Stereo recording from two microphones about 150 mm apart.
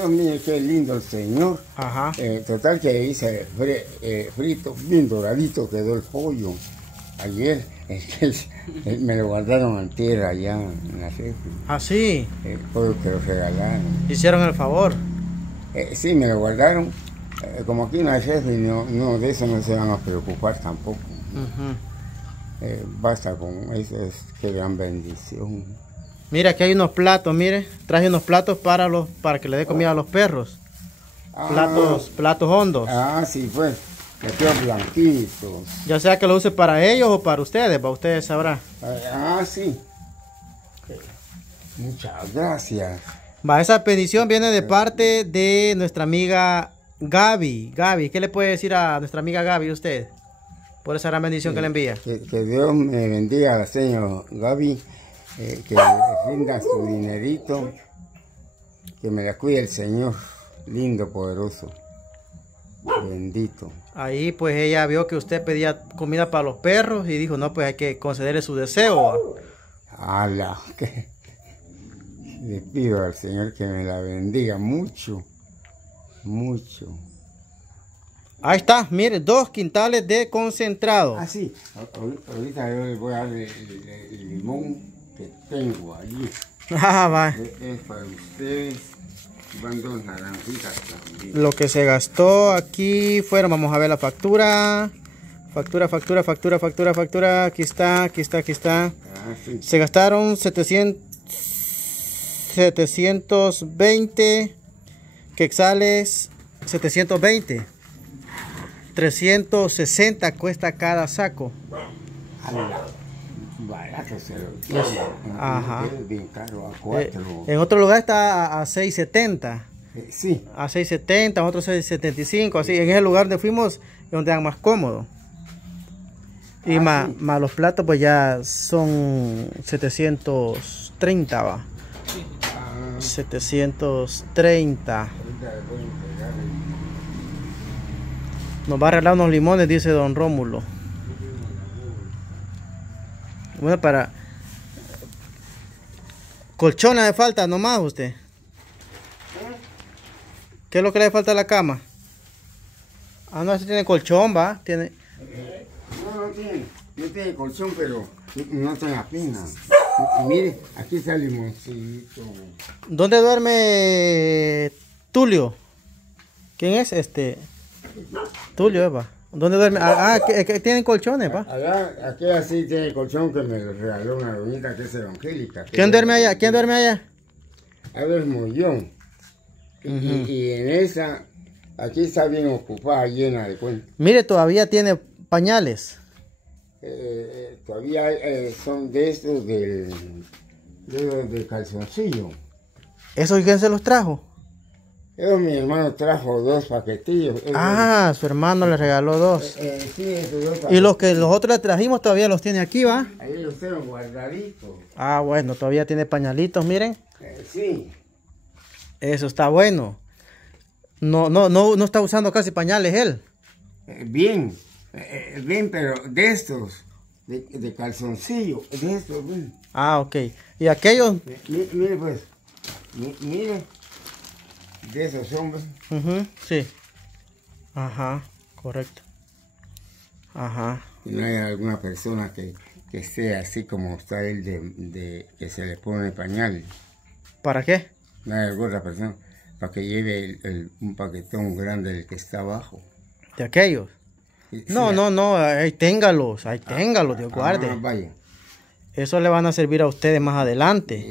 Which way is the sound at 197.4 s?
5° right (ahead or behind).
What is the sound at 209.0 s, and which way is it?
Speech, 5° left (ahead or behind).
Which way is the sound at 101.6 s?
15° left (ahead or behind).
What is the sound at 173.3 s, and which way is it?
A man's voice, 75° left (ahead or behind).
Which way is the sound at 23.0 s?
60° right (ahead or behind).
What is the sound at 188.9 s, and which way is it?
A man's voice, 85° left.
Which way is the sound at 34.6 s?
60° right (ahead or behind).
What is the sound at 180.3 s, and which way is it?
Speech, 90° left.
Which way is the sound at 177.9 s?
90° left.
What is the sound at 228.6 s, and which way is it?
Speech, centre (ahead or behind).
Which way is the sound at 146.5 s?
Centre (ahead or behind).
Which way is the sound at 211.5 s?
Centre (ahead or behind).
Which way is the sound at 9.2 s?
65° right (ahead or behind).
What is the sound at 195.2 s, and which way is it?
Speech, 60° left (ahead or behind).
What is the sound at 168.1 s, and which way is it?
Bow-wow, 5° right (ahead or behind).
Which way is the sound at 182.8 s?
90° left.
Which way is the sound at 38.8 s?
55° right (ahead or behind).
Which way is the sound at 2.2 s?
55° right (ahead or behind).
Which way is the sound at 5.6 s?
30° right (ahead or behind).